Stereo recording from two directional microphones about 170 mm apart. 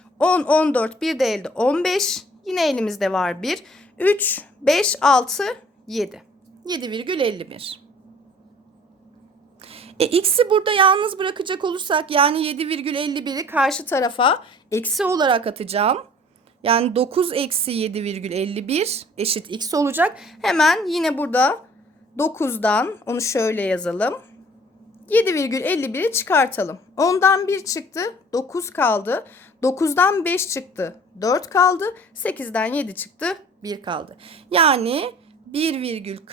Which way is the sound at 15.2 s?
30° right (ahead or behind).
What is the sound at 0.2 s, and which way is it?
Speech, 5° left (ahead or behind).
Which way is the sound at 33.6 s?
25° right (ahead or behind).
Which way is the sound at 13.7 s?
10° left (ahead or behind).